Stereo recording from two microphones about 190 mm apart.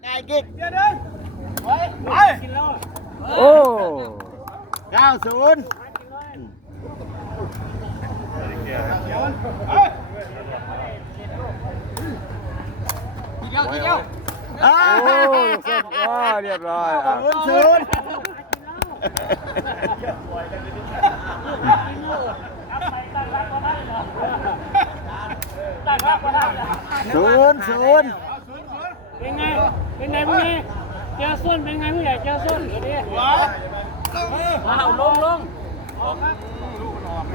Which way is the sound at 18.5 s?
65° left (ahead or behind).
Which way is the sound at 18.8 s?
60° left (ahead or behind).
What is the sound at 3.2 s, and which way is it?
Speech, 30° left (ahead or behind).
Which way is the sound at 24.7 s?
40° right (ahead or behind).